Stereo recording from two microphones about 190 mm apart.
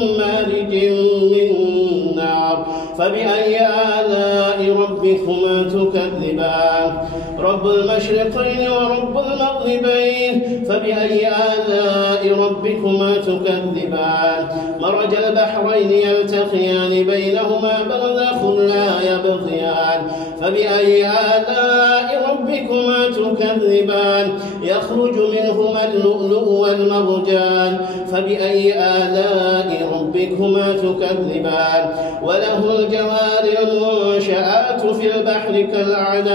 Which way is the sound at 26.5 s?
30° right (ahead or behind).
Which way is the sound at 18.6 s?
30° right (ahead or behind).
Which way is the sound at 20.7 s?
30° right (ahead or behind).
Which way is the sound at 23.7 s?
25° right (ahead or behind).